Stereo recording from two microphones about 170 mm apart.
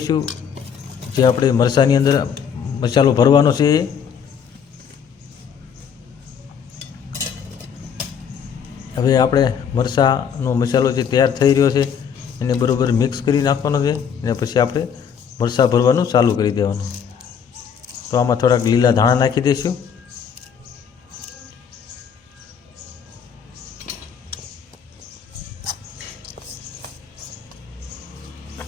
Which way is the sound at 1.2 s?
25° left (ahead or behind).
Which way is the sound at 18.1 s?
20° left (ahead or behind).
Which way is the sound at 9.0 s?
25° left (ahead or behind).